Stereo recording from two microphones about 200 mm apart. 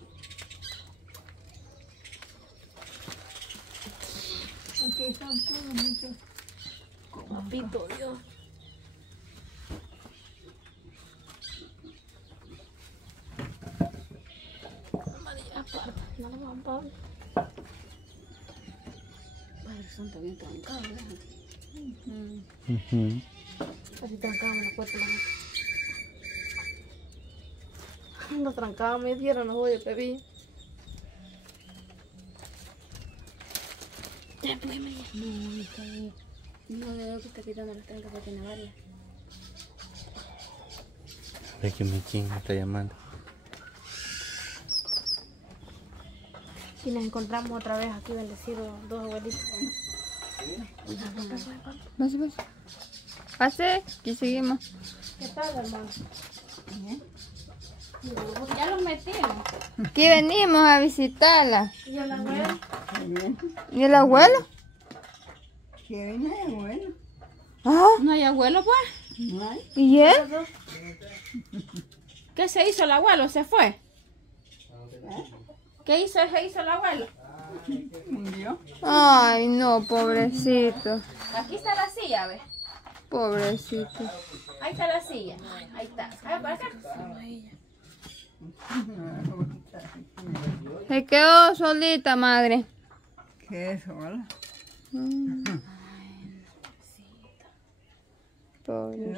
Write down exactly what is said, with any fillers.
Aquí están todos muchos. Papito Dios. María, aparte, no lo van a pagar. Padre Santo, bien trancado, ¿verdad? Uh-huh. Uh-huh. Así trancado en la puerta. Ando trancado, me dieron los hoyos, bebé. Ya, pues, María. No, hija. No, de que está quitando las trancas porque tiene varias. Ve que mi quién me está llamando. Y nos encontramos otra vez aquí bendecidos, dos abuelitos. ¿Sí? Pase, pase. Pase, aquí seguimos. ¿Qué tal, hermano? Bien. Ya los metimos. Aquí venimos a visitarla. ¿Y el abuelo? Bien. ¿Y el abuelo? ¿Qué viene el abuelo? ¿Ah? ¿No hay abuelo, pues? No hay. ¿Y él? ¿Qué se hizo el abuelo? ¿Se fue? ¿Eh? ¿Qué hizo, se hizo el abuelo? ¿Murió? Ay, no, pobrecito. Aquí está la silla, ¿ves? Pobrecito. Ahí está la silla. Ahí está. A ver, para acá. Se quedó solita, madre. ¿Qué sola? Mm. Ay, pobrecita. Pobre.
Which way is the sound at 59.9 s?
10° right (ahead or behind).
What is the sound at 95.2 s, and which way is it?
Speech, 15° left (ahead or behind).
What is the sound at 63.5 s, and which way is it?
Speech, 5° left (ahead or behind).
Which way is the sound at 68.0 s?
55° right (ahead or behind).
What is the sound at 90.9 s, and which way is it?
A woman's voice, centre (ahead or behind).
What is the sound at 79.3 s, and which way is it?
Speech, 20° left (ahead or behind).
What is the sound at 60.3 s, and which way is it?
A child's voice, 15° left (ahead or behind).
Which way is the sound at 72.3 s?
50° right (ahead or behind).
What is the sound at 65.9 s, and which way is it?
Speech, 35° left (ahead or behind).